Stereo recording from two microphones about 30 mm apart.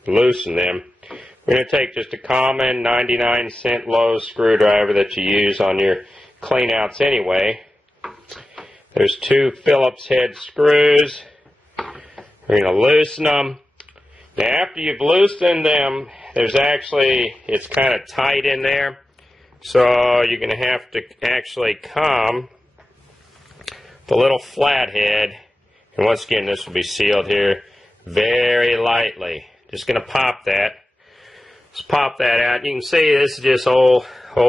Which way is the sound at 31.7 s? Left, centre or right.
Centre.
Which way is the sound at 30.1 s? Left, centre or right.
Centre.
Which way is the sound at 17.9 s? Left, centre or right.
Centre.